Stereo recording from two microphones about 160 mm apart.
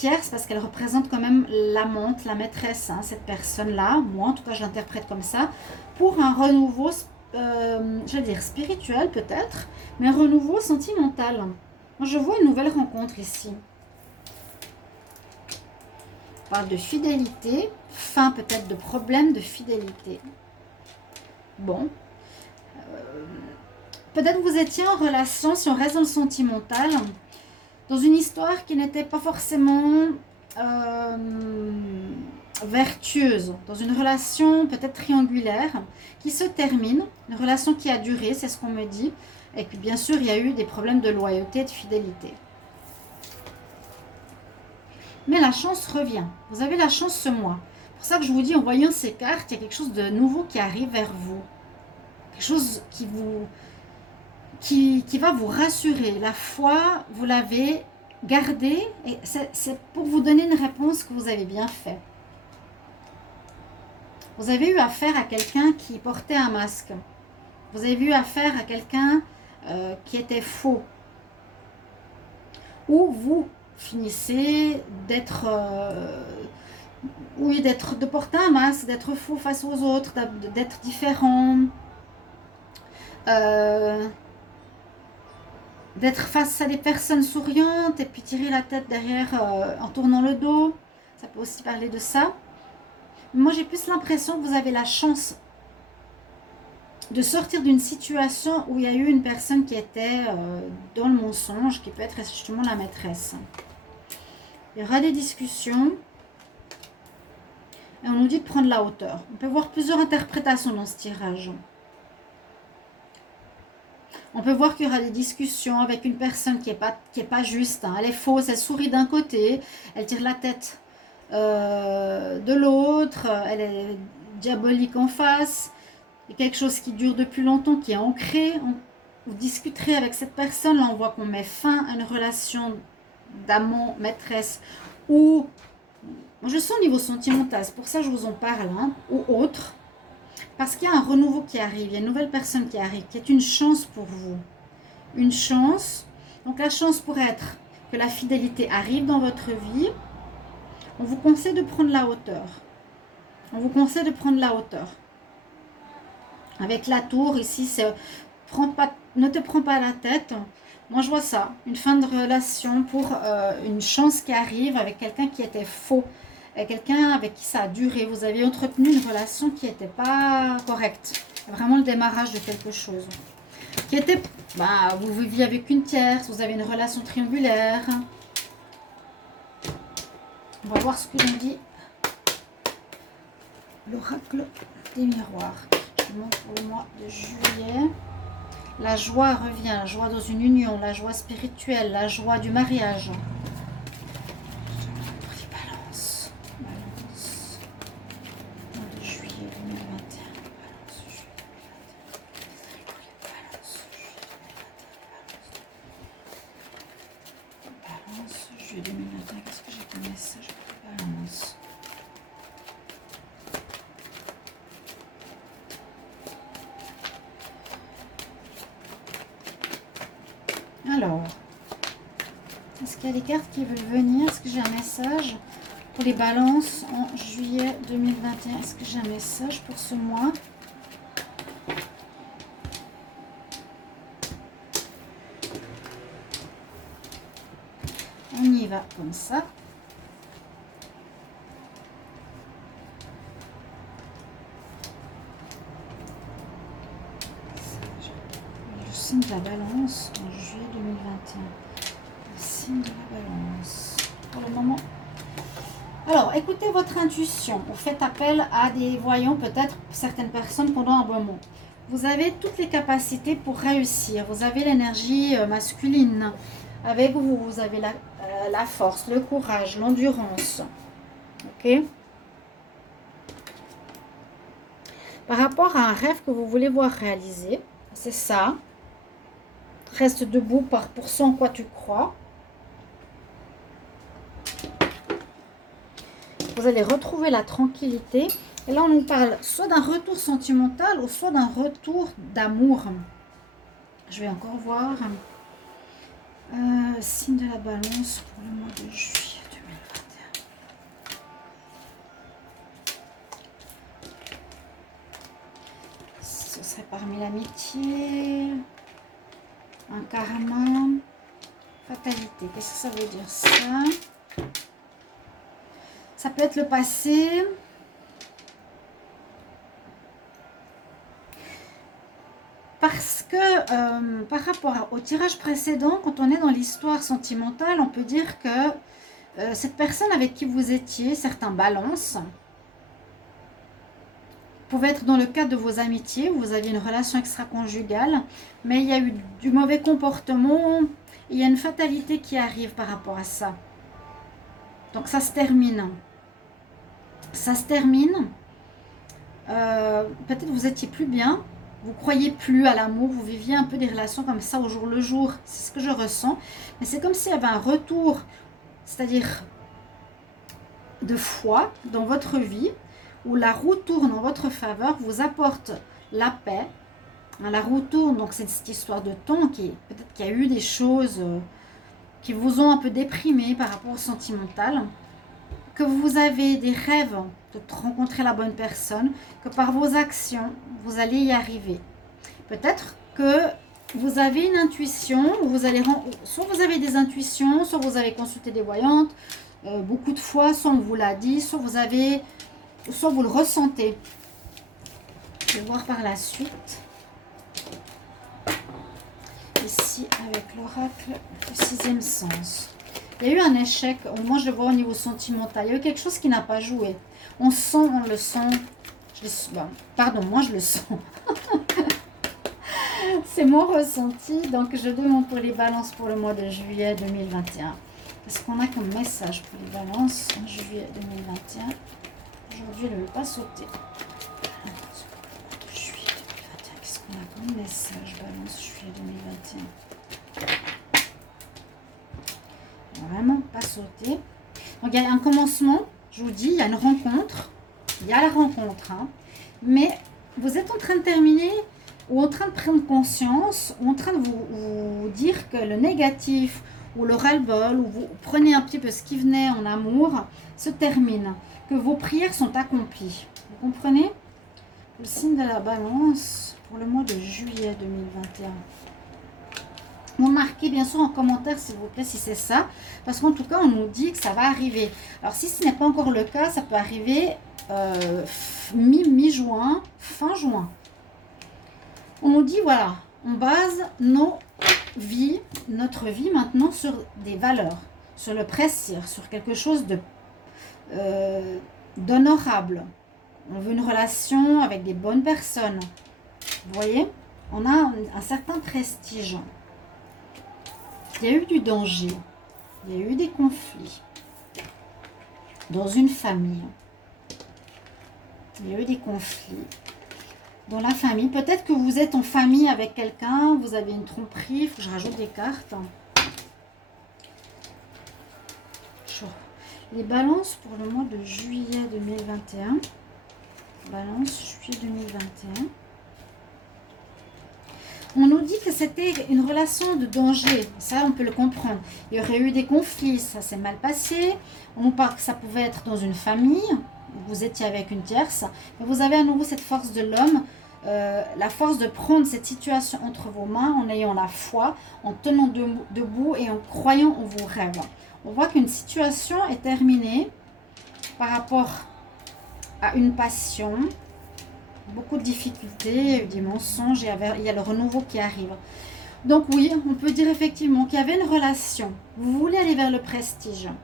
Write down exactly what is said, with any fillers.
Tierce, parce qu'elle représente quand même l'amante, la maîtresse, hein, cette personne-là. Moi, en tout cas, je l'interprète comme ça. Pour un renouveau, euh, je vais dire spirituel peut-être, mais un renouveau sentimental. Moi, je vois une nouvelle rencontre ici. On parle de fidélité, fin peut-être de problème de fidélité. Bon. Euh, peut-être que vous étiez en relation, si on reste dans le sentimental, dans une histoire qui n'était pas forcément euh, vertueuse, dans une relation peut-être triangulaire qui se termine, une relation qui a duré, c'est ce qu'on me dit. Et puis bien sûr, il y a eu des problèmes de loyauté, de fidélité. Mais la chance revient. Vous avez la chance ce mois. C'est pour ça que je vous dis, en voyant ces cartes, il y a quelque chose de nouveau qui arrive vers vous. Quelque chose qui vous... Qui, qui va vous rassurer. La foi, vous l'avez gardée et c'est pour vous donner une réponse que vous avez bien fait. Vous avez eu affaire à quelqu'un qui portait un masque. Vous avez eu affaire à quelqu'un euh, qui était faux. Ou vous finissez d'être... Euh, oui, d'être de porter un masque, d'être faux face aux autres, d'être différent. Euh... D'être face à des personnes souriantes et puis tirer la tête derrière euh, en tournant le dos. Ça peut aussi parler de ça. Moi, j'ai plus l'impression que vous avez la chance de sortir d'une situation où il y a eu une personne qui était euh, dans le mensonge, qui peut être justement la maîtresse. Il y aura des discussions. Et on nous dit de prendre la hauteur. On peut voir plusieurs interprétations dans ce tirage. On peut voir qu'il y aura des discussions avec une personne qui n'est pas, qui est pas juste. Hein. Elle est fausse, elle sourit d'un côté, elle tire la tête euh, de l'autre, elle est diabolique en face. Il y a quelque chose qui dure depuis longtemps, qui est ancré. On, vous discuterez avec cette personne. Là, on voit qu'on met fin à une relation d'amant-maîtresse ou, je sens au niveau sentimental, c'est pour ça que je vous en parle, hein, ou autre. Parce qu'il y a un renouveau qui arrive, il y a une nouvelle personne qui arrive, qui est une chance pour vous. Une chance. Donc la chance pourrait être que la fidélité arrive dans votre vie. On vous conseille de prendre la hauteur. On vous conseille de prendre la hauteur. Avec la tour, ici, c'est ne te prends pas la tête. Moi, je vois ça. Une fin de relation pour euh, une chance qui arrive avec quelqu'un qui était faux. Quelqu'un avec qui ça a duré, vous avez entretenu une relation qui n'était pas correcte. Vraiment le démarrage de quelque chose. Qui était, bah, vous viviez avec une tierce, vous avez une relation triangulaire. On va voir ce que nous dit l'oracle des miroirs. Je montre pour le mois de juillet. La joie revient, la joie dans une union, la joie spirituelle, la joie du mariage. deux mille vingt et un, qu'est-ce que j'ai comme message pour Balance? Alors, est-ce qu'il y a des cartes qui veulent venir? Est-ce que j'ai un message pour les balances en juillet deux mille vingt et un? Est-ce que j'ai un message pour ce mois? On y va comme ça. Le signe de la balance en juillet deux mille vingt et un. Le signe de la balance. Pour le moment. Alors, écoutez votre intuition. Vous faites appel à des voyants, peut-être certaines personnes pendant un bon moment. Vous avez toutes les capacités pour réussir. Vous avez l'énergie masculine. Avec vous, vous avez la, euh, la force, le courage, l'endurance. Ok? Par rapport à un rêve que vous voulez voir réaliser, c'est ça. Reste debout par pour ce en quoi tu crois. Vous allez retrouver la tranquillité. Et là, on nous parle soit d'un retour sentimental ou soit d'un retour d'amour. Je vais encore voir. Euh, signe de la balance pour le mois de juillet deux mille vingt et un. Ce serait parmi l'amitié, un karma, fatalité. Qu'est-ce que ça veut dire ça? Ça peut être le passé. Parce que euh, par rapport au tirage précédent, quand on est dans l'histoire sentimentale, on peut dire que euh, cette personne avec qui vous étiez, certains balances, pouvait être dans le cadre de vos amitiés, vous aviez une relation extra-conjugale, mais il y a eu du mauvais comportement, il y a une fatalité qui arrive par rapport à ça. Donc ça se termine. Ça se termine. Euh, peut-être vous étiez plus bien. Vous croyez plus à l'amour, vous viviez un peu des relations comme ça au jour le jour, c'est ce que je ressens. Mais c'est comme s'il y avait un retour, c'est-à-dire de foi dans votre vie, où la roue tourne en votre faveur, vous apporte la paix. La roue tourne, donc c'est cette histoire de temps, qui peut-être qu'il y a eu des choses qui vous ont un peu déprimé par rapport au sentimental, que vous avez des rêves de rencontrer la bonne personne, que par vos actions, vous allez y arriver. Peut-être que vous avez une intuition, vous allez, soit vous avez des intuitions, soit vous avez consulté des voyantes, euh, beaucoup de fois, soit on vous l'a dit, soit vous avez, soit vous le ressentez. Je vais voir par la suite. Ici, avec l'oracle du sixième sens. Il y a eu un échec, moi je le vois au niveau sentimental, il y a eu quelque chose qui n'a pas joué. On sent, on le sent, je le, bon, pardon, moi je le sens. C'est mon ressenti, donc je demande pour les balances pour le mois de juillet deux mille vingt et un. Qu'est-ce qu'on a comme message pour les balances en juillet deux mille vingt et un? Aujourd'hui, elle ne veut pas sauter. Juillet deux mille vingt et un, qu'est-ce qu'on a comme message balance juillet deux mille vingt et un? Vraiment pas sauter. Donc il y a un commencement, je vous dis, il y a une rencontre, il y a la rencontre, hein, mais vous êtes en train de terminer ou en train de prendre conscience, ou en train de vous, vous dire que le négatif ou le ras-le-bol, ou vous prenez un petit peu ce qui venait en amour, se termine, que vos prières sont accomplies. Vous comprenez? Le signe de la balance pour le mois de juillet deux mille vingt et un. Vous marquez bien sûr en commentaire s'il vous plaît si c'est ça, parce qu'en tout cas on nous dit que ça va arriver. Alors si ce n'est pas encore le cas, ça peut arriver euh, mi-mi-juin, fin juin. On nous dit voilà, on base nos vies, notre vie maintenant sur des valeurs, sur le plaisir, sur quelque chose de euh, d'honorable. On veut une relation avec des bonnes personnes. Vous voyez, on a un, un certain prestige. Il y a eu du danger, il y a eu des conflits dans une famille. Il y a eu des conflits dans la famille. Peut-être que vous êtes en famille avec quelqu'un, vous avez une tromperie, il faut que je rajoute des cartes. Les balances pour le mois de juillet deux mille vingt et un. Balance juillet deux mille vingt et un. On nous dit que c'était une relation de danger, ça on peut le comprendre. Il y aurait eu des conflits, ça s'est mal passé. On nous parle que ça pouvait être dans une famille, vous étiez avec une tierce. Mais vous avez à nouveau cette force de l'homme, euh, la force de prendre cette situation entre vos mains en ayant la foi, en tenant de, debout et en croyant en vos rêves. On voit qu'une situation est terminée par rapport à une passion. Beaucoup de difficultés, des mensonges, et il y a le renouveau qui arrive. Donc oui, on peut dire effectivement qu'il y avait une relation. Vous voulez aller vers le prestige.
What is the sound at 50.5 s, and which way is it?
A woman's voice, 65° left (ahead or behind).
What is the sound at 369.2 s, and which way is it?
A woman's voice, 75° left (ahead or behind).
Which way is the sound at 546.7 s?
55° left (ahead or behind).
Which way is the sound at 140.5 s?
55° left (ahead or behind).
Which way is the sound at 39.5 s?
60° left (ahead or behind).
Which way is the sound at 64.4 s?
55° left (ahead or behind).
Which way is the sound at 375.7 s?
70° left (ahead or behind).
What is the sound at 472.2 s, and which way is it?
A woman's voice, 60° left (ahead or behind).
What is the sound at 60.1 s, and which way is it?
A woman's voice, 55° left (ahead or behind).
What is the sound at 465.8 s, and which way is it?
A woman's voice, 50° left (ahead or behind).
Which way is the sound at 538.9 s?
55° left (ahead or behind).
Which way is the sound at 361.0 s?
70° left (ahead or behind).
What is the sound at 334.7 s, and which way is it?
Speech, 75° left (ahead or behind).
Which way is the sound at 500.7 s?
45° left (ahead or behind).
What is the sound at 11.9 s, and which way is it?
A woman's voice, 45° left (ahead or behind).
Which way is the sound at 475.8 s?
55° left (ahead or behind).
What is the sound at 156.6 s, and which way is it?
A woman's voice, 55° left (ahead or behind).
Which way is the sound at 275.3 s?
40° left (ahead or behind).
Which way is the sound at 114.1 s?
55° left (ahead or behind).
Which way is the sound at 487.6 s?
45° left (ahead or behind).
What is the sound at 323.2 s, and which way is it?
Speech, 75° left (ahead or behind).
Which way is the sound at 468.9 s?
55° left (ahead or behind).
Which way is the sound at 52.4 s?
60° left (ahead or behind).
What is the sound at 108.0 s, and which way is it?
A woman's voice, 55° left (ahead or behind).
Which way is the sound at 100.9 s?
55° left (ahead or behind).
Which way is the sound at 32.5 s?
60° left (ahead or behind).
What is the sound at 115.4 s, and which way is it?
A woman's voice, 55° left (ahead or behind).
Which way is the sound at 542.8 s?
55° left (ahead or behind).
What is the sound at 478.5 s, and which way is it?
A woman's voice, 50° left (ahead or behind).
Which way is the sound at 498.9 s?
50° left (ahead or behind).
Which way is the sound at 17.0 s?
60° left (ahead or behind).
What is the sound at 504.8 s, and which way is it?
Speech, 75° left (ahead or behind).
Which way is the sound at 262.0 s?
55° left (ahead or behind).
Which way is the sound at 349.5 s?
70° left (ahead or behind).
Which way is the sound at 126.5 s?
55° left (ahead or behind).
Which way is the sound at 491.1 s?
45° left (ahead or behind).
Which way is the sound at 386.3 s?
90° left.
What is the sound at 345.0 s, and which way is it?
Speech, 75° left (ahead or behind).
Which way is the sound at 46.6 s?
65° left (ahead or behind).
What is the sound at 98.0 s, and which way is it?
A woman's voice, 50° left (ahead or behind).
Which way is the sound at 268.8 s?
25° left (ahead or behind).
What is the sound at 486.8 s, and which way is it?
A woman's voice, 60° left (ahead or behind).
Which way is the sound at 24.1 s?
55° left (ahead or behind).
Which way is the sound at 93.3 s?
60° left (ahead or behind).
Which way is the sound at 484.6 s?
55° left (ahead or behind).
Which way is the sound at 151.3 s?
60° left (ahead or behind).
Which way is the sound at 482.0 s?
55° left (ahead or behind).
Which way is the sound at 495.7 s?
40° left (ahead or behind).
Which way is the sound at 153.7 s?
60° left (ahead or behind).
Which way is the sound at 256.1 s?
40° left (ahead or behind).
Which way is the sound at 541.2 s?
50° left (ahead or behind).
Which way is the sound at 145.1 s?
55° left (ahead or behind).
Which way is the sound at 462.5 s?
65° left (ahead or behind).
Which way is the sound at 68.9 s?
55° left (ahead or behind).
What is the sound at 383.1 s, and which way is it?
A woman's voice, 70° left (ahead or behind).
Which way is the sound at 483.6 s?
55° left (ahead or behind).